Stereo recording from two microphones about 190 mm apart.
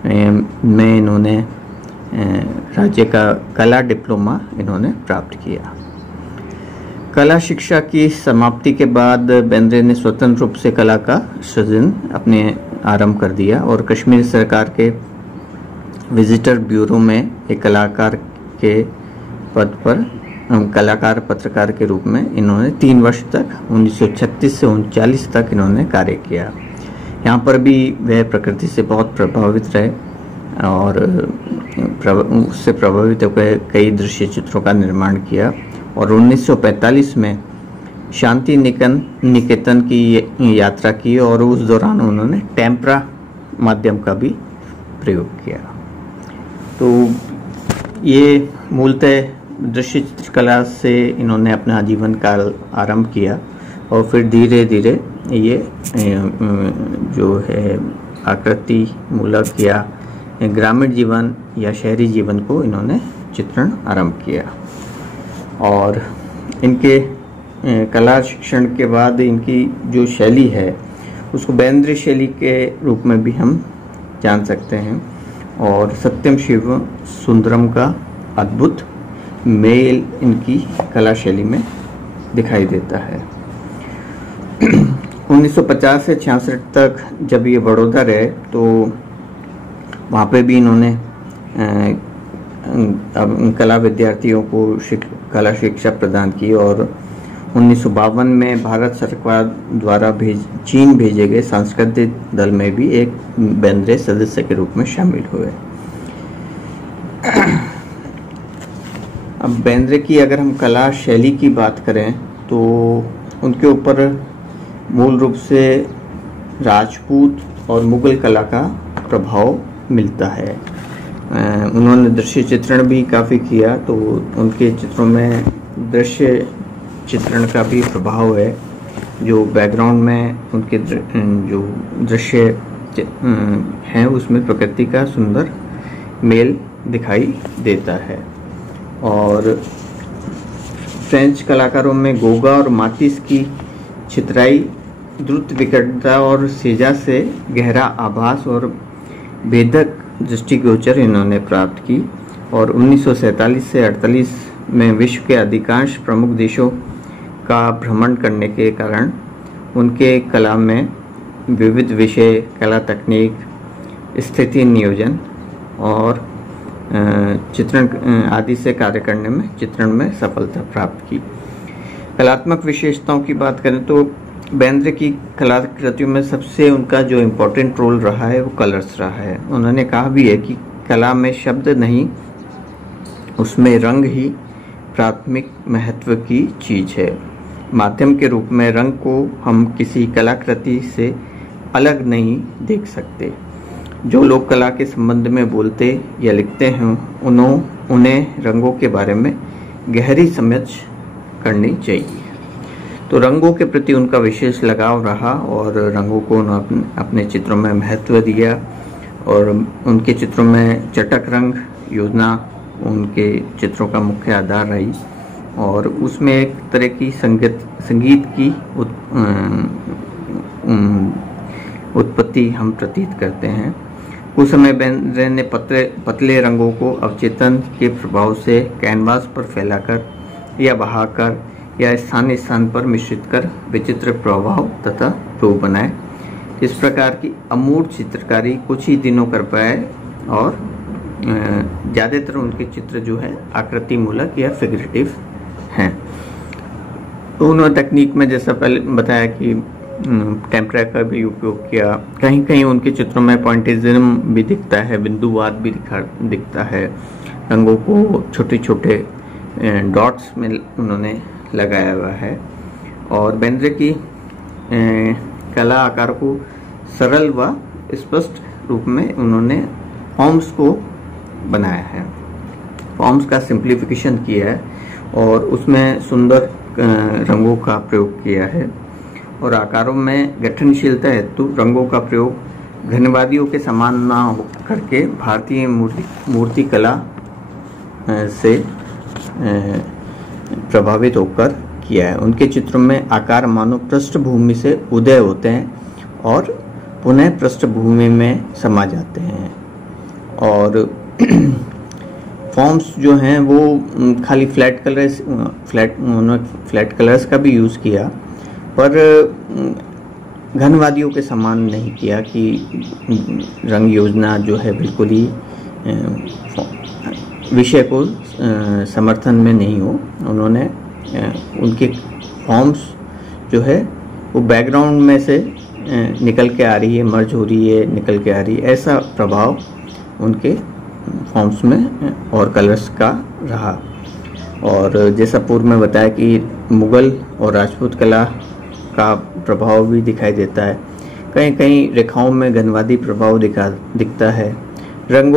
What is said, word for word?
में इन्होंने राज्य का कला डिप्लोमा इन्होंने प्राप्त किया। कला शिक्षा की समाप्ति के बाद बेंद्रे ने स्वतंत्र रूप से कला का सृजन अपने आरंभ कर दिया और कश्मीर सरकार के विजिटर ब्यूरो में एक कलाकार के पद पर कलाकार पत्रकार के रूप में इन्होंने तीन वर्ष तक उन्नीस सौ छत्तीस से उनचालीस तक इन्होंने कार्य किया। यहाँ पर भी वह प्रकृति से बहुत प्रभावित रहे और उससे प्रभावित होकर कई दृश्य चित्रों का निर्माण किया और उन्नीस सौ पैंतालीस में शांति निकन निकेतन की यात्रा की और उस दौरान उन्होंने टेम्परा माध्यम का भी प्रयोग किया। तो ये मूलतः दृश्य चित्रकला से इन्होंने अपना आजीवन काल आरंभ किया और फिर धीरे धीरे ये जो है आकृति मूलक या ग्रामीण जीवन या शहरी जीवन को इन्होंने चित्रण आरंभ किया। और इनके कला शिक्षण के बाद इनकी जो शैली है उसको बेंद्रे शैली के रूप में भी हम जान सकते हैं और सत्यम शिवम सुंदरम का अद्भुत मेल इनकी कला शैली में दिखाई देता है। उन्नीस सौ पचास से छियासठ तक जब ये बड़ौदा रहे तो वहाँ पे भी इन्होंने कला विद्यार्थियों को शिक, कला शिक्षा प्रदान की और उन्नीस सौ बावन में भारत सरकार द्वारा भेज चीन भेजे गए सांस्कृतिक दल में भी एक बेंद्रे सदस्य के रूप में शामिल हुए। अब बेंद्रे की अगर हम कला शैली की बात करें तो उनके ऊपर मूल रूप से राजपूत और मुगल कला का प्रभाव मिलता है। उन्होंने दृश्य चित्रण भी काफ़ी किया तो उनके चित्रों में दृश्य चित्रण का भी प्रभाव है। जो बैकग्राउंड में उनके जो दृश्य हैं उसमें प्रकृति का सुंदर मेल दिखाई देता है। और फ्रेंच कलाकारों में गोगा और मातिस की चित्राई द्रुत विकटता और सेजा से गहरा आभास और भेदक दृष्टिगोचर इन्होंने प्राप्त की और उन्नीस सौ सैंतालीस से अड़तालीस में विश्व के अधिकांश प्रमुख देशों का भ्रमण करने के कारण उनके कला में विविध विषय, कला तकनीक, स्थिति नियोजन और चित्रण आदि से कार्य करने में चित्रण में सफलता प्राप्त की। कलात्मक विशेषताओं की बात करें तो बेंद्रे की कलाकृतियों में सबसे उनका जो इम्पोर्टेंट रोल रहा है वो कलर्स रहा है। उन्होंने कहा भी है कि कला में शब्द नहीं उसमें रंग ही प्राथमिक महत्व की चीज है। माध्यम के रूप में रंग को हम किसी कलाकृति से अलग नहीं देख सकते। जो लोग कला के संबंध में बोलते या लिखते हैं उन्हों उन्हें रंगों के बारे में गहरी समझ करनी चाहिए। तो रंगों के प्रति उनका विशेष लगाव रहा और रंगों को उन्होंने अपने चित्रों में महत्व दिया और उनके चित्रों में चटक रंग योजना उनके चित्रों का मुख्य आधार रही और उसमें एक तरह की संगीत संगीत की उत, उत्पत्ति हम प्रतीत करते हैं। उस समय बेंज़ेन ने पतले पतले रंगों को अवचेतन के प्रभाव से कैनवास पर फैलाकर या बहाकर या स्थान स्थान पर मिश्रित कर विचित्र प्रभाव तथा रूप बनाए। इस प्रकार की अमूर्त चित्रकारी कुछ ही दिनों कर पाए और ज़्यादातर उनके चित्र जो है आकृति मूलक या फिगरेटिव हैं। तो उन्होंने तकनीक में जैसा पहले बताया कि टेम्परा का भी उपयोग किया। कहीं कहीं उनके चित्रों में पॉइंटिज्म भी दिखता है, बिंदुवाद भी दिखा दिखता है। रंगों को छोटे छोटे डॉट्स में उन्होंने लगाया हुआ है और बेंद्रे की ए, कला आकार को सरल व स्पष्ट रूप में उन्होंने फॉर्म्स को बनाया है, फॉर्म्स का सिंप्लीफिकेशन किया है और उसमें सुंदर रंगों का प्रयोग किया है और आकारों में गठनशीलता हेतु रंगों का प्रयोग घनवादियों के समान ना हो करके भारतीय मूर्ति मूर्ति कला से प्रभावित होकर किया है। उनके चित्रों में आकार मानो पृष्ठभूमि से उदय होते हैं और पुनः पृष्ठभूमि में समा जाते हैं और फॉर्म्स जो हैं वो खाली फ्लैट कलर्स फ्लैट उन्होंने फ्लैट कलर्स का भी यूज़ किया पर घनवादियों के समान नहीं किया कि रंग योजना जो है बिल्कुल ही विषय को समर्थन में नहीं हो। उन्होंने उनके फॉर्म्स जो है वो बैकग्राउंड में से निकल के आ रही है, मर्ज हो रही है, निकल के आ रही है, ऐसा प्रभाव उनके फॉर्म्स में और कलर्स का रहा। और जैसा पूर्व में बताया कि मुग़ल और राजपूत कला का प्रभाव भी दिखाई देता है। कहीं कहीं रेखाओं में घनवादी प्रभाव दिखा दिखता है। रंगों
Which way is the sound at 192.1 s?
70° left (ahead or behind).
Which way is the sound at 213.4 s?
10° left (ahead or behind).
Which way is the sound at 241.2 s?
10° left (ahead or behind).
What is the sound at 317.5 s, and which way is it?
Speech, centre (ahead or behind).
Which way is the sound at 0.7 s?
Centre (ahead or behind).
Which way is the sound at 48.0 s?
5° left (ahead or behind).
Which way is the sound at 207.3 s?
10° left (ahead or behind).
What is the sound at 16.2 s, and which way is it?
Speech, centre (ahead or behind).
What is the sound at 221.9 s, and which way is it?
A man's voice, 10° left (ahead or behind).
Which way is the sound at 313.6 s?
Centre (ahead or behind).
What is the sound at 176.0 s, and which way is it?
Speech, centre (ahead or behind).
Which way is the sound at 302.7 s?
5° right (ahead or behind).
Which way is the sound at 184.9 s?
5° left (ahead or behind).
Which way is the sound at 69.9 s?
5° left (ahead or behind).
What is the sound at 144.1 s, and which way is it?
Speech, 5° left (ahead or behind).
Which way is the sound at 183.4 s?
Centre (ahead or behind).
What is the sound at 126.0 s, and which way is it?
Speech, 5° left (ahead or behind).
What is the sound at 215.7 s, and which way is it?
A man's voice, 15° left (ahead or behind).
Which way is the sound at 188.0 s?
10° left (ahead or behind).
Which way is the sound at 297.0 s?
Centre (ahead or behind).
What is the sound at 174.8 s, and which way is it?
A man's voice, 75° left (ahead or behind).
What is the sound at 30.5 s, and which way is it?
Speech, centre (ahead or behind).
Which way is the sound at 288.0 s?
Centre (ahead or behind).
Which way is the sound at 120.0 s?
Centre (ahead or behind).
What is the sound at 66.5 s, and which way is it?
Speech, 10° left (ahead or behind).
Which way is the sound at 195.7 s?
70° left (ahead or behind).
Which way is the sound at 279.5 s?
10° left (ahead or behind).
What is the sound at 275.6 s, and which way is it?
Speech, 15° left (ahead or behind).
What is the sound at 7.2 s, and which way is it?
Speech, centre (ahead or behind).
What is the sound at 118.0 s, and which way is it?
Speech, 5° left (ahead or behind).